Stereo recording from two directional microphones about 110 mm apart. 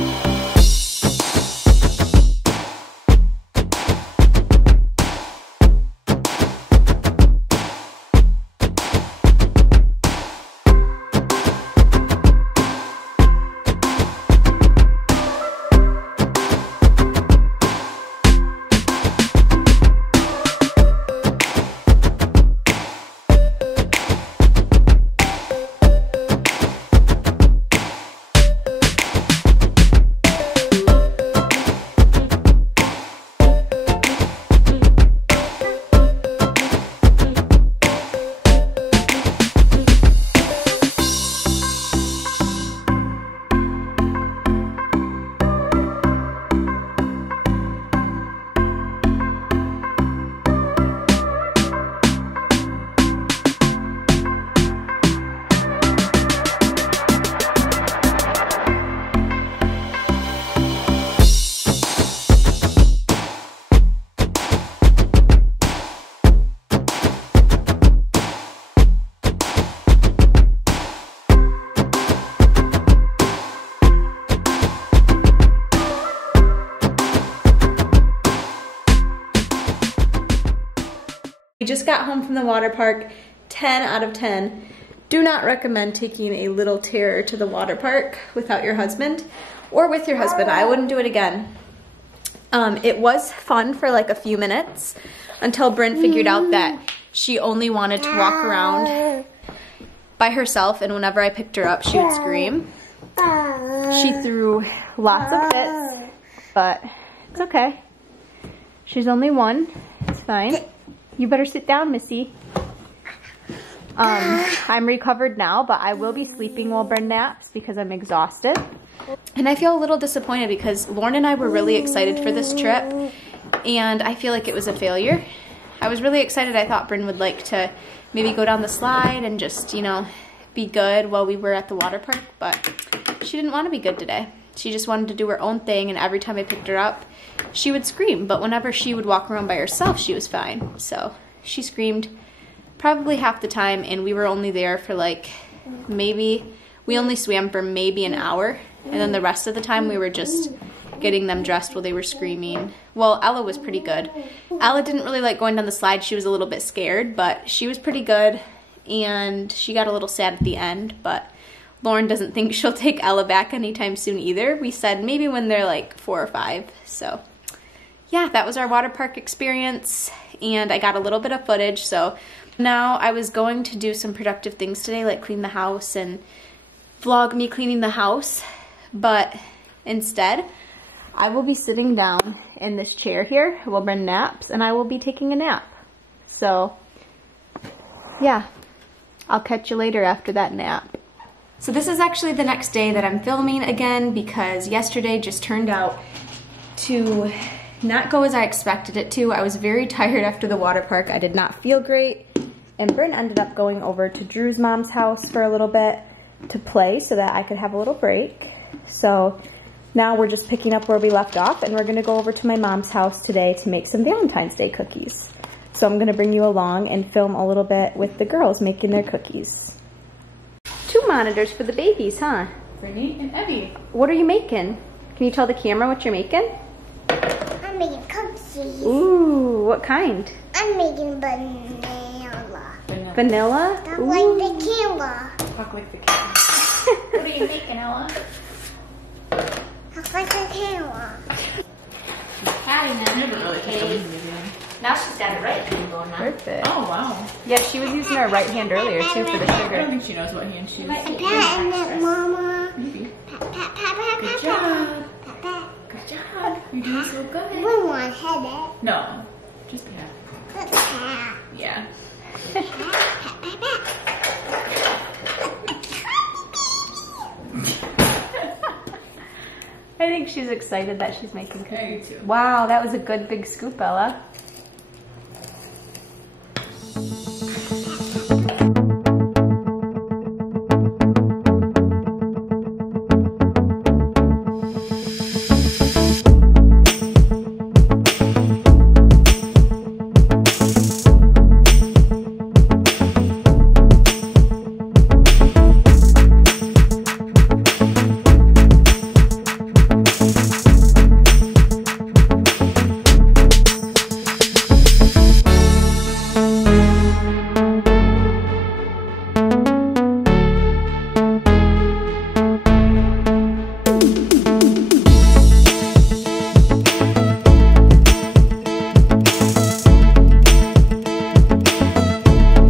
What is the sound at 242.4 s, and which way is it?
A woman's voice, 15° left (ahead or behind).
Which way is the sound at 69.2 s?
Centre (ahead or behind).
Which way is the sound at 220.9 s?
15° right (ahead or behind).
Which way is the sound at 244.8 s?
5° left (ahead or behind).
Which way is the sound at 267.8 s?
15° left (ahead or behind).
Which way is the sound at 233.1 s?
20° right (ahead or behind).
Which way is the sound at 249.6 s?
15° right (ahead or behind).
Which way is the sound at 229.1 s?
15° right (ahead or behind).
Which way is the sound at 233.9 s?
5° right (ahead or behind).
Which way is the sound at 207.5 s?
25° left (ahead or behind).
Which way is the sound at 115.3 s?
20° right (ahead or behind).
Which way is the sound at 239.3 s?
15° left (ahead or behind).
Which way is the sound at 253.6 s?
5° left (ahead or behind).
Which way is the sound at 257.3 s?
20° right (ahead or behind).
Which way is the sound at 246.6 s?
20° right (ahead or behind).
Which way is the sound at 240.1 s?
5° right (ahead or behind).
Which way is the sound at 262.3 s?
15° left (ahead or behind).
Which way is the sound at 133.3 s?
5° left (ahead or behind).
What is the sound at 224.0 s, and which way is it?
A woman's voice, 10° right (ahead or behind).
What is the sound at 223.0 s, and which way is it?
A woman's voice, 25° left (ahead or behind).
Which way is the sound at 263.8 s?
15° left (ahead or behind).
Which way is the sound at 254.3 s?
15° right (ahead or behind).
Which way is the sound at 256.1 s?
15° right (ahead or behind).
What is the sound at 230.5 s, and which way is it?
A child's voice, 5° right (ahead or behind).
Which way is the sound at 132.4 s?
20° left (ahead or behind).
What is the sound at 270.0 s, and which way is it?
A woman's voice, 15° left (ahead or behind).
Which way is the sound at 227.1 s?
15° left (ahead or behind).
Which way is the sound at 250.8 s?
15° left (ahead or behind).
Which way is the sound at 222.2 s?
Centre (ahead or behind).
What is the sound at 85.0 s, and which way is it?
A woman's voice, 20° left (ahead or behind).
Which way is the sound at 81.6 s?
10° left (ahead or behind).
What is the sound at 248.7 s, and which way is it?
A child's voice, 5° left (ahead or behind).